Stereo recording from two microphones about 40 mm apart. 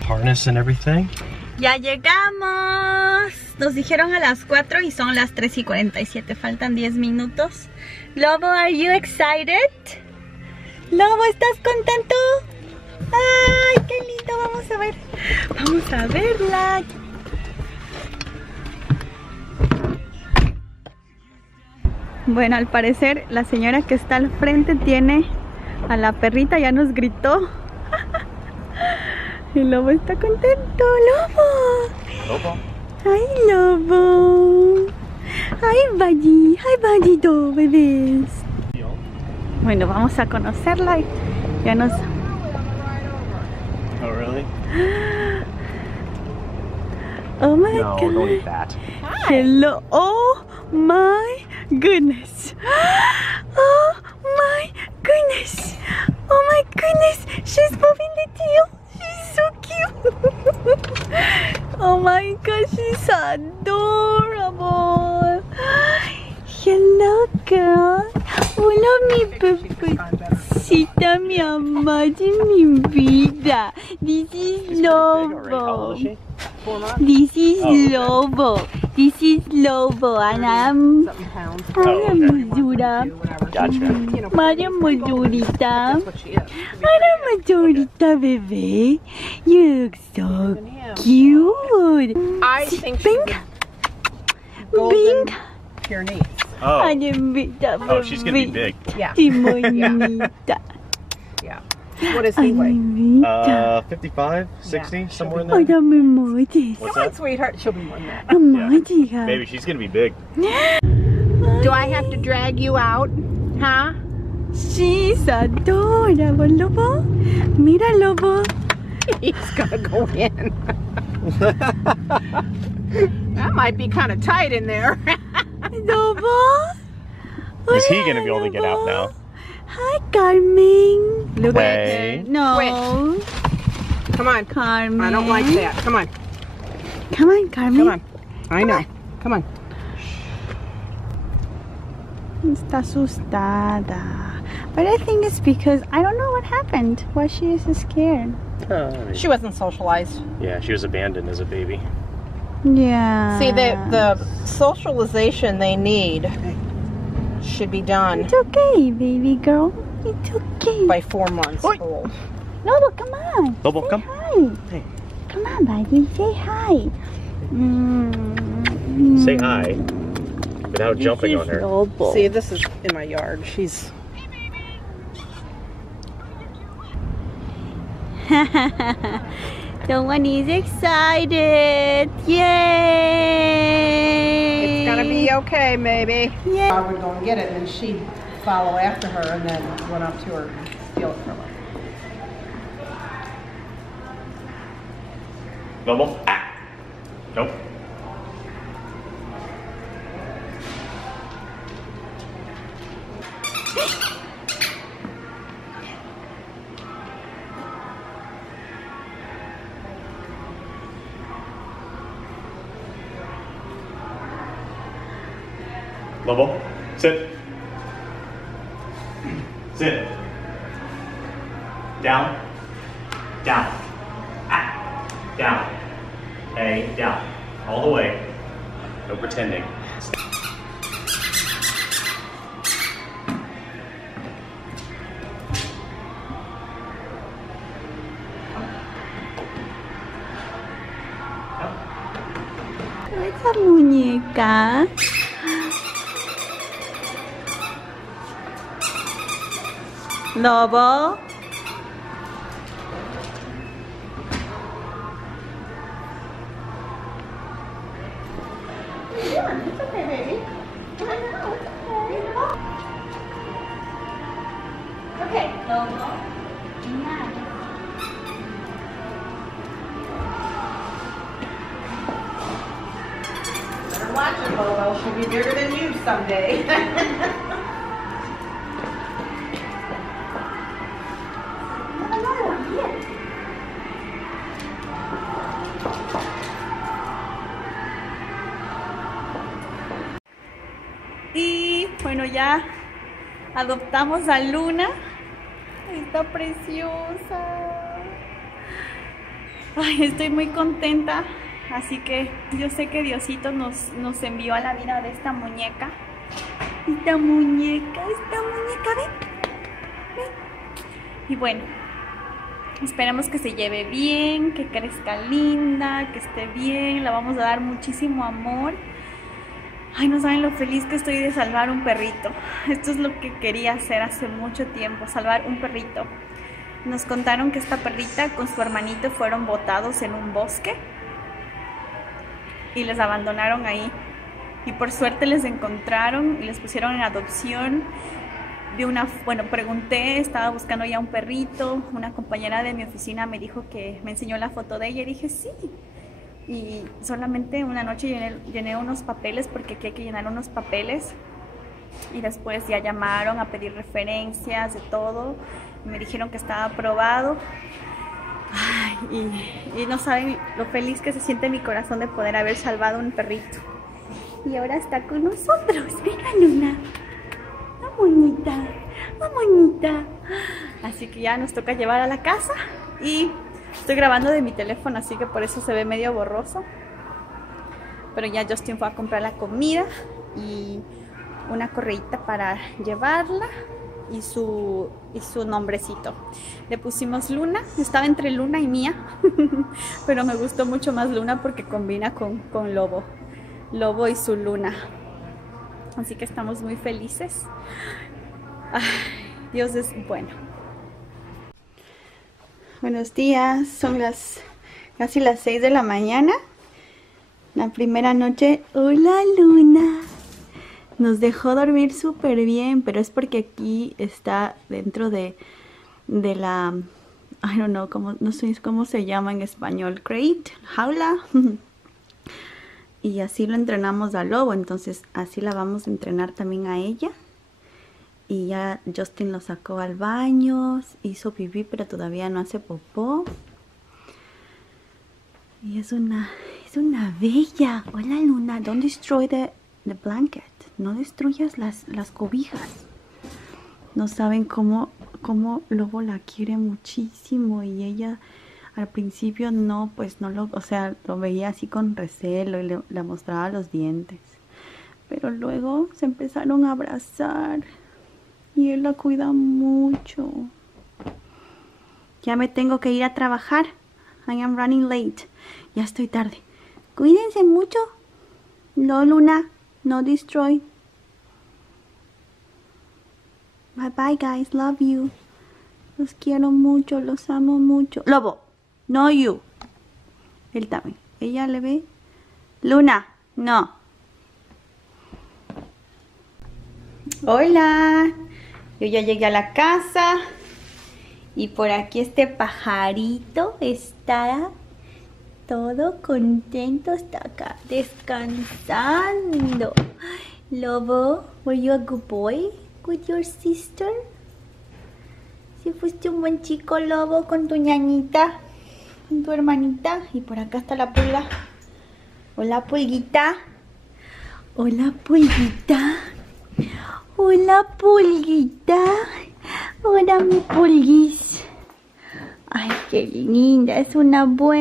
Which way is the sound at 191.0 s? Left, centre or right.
Centre.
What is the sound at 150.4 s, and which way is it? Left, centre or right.
Speech, centre.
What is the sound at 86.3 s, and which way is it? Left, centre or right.
Speech, centre.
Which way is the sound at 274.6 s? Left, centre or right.
Centre.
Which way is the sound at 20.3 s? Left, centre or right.
Left.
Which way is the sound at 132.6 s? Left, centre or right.
Centre.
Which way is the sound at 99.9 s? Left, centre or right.
Centre.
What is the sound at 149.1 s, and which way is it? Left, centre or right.
Speech, left.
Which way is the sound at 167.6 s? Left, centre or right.
Right.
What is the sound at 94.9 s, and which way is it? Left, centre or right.
Speech, left.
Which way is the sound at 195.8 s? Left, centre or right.
Left.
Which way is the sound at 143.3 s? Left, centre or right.
Centre.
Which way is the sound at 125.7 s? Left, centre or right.
Centre.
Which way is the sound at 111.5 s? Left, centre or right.
Left.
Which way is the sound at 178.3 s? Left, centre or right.
Centre.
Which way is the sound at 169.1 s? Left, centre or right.
Right.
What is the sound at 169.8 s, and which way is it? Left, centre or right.
Clip-clop, right.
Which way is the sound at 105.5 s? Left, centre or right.
Left.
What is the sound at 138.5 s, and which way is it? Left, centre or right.
Speech, centre.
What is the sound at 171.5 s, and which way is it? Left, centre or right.
A man's voice, centre.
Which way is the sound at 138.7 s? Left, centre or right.
Centre.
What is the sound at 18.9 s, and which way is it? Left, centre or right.
Music, right.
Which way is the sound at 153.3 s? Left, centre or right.
Left.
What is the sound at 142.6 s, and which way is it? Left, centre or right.
Speech, centre.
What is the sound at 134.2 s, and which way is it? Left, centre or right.
Speech, centre.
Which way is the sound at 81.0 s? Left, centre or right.
Centre.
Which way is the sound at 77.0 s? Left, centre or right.
Centre.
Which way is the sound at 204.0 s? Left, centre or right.
Left.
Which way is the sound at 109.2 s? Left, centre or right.
Centre.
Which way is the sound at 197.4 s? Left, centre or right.
Centre.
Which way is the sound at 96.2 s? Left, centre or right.
Centre.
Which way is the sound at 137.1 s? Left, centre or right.
Centre.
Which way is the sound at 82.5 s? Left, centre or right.
Left.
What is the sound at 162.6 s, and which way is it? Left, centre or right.
Speech, right.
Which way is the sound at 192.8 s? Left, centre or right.
Centre.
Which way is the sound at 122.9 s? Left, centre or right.
Centre.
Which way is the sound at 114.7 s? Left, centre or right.
Centre.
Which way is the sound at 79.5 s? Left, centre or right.
Left.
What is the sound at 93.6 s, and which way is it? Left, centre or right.
Horse, left.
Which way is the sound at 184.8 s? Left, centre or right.
Centre.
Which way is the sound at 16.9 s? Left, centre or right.
Centre.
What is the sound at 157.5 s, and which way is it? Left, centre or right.
Speech, centre.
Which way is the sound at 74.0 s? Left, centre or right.
Left.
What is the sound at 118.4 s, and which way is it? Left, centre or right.
Vehicle, centre.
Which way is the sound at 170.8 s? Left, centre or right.
Right.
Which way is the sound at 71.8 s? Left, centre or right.
Centre.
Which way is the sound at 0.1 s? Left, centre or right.
Left.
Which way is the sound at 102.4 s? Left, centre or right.
Left.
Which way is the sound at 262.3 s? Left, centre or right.
Centre.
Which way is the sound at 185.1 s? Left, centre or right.
Left.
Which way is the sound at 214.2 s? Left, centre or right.
Centre.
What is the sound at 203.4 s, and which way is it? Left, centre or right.
Music, left.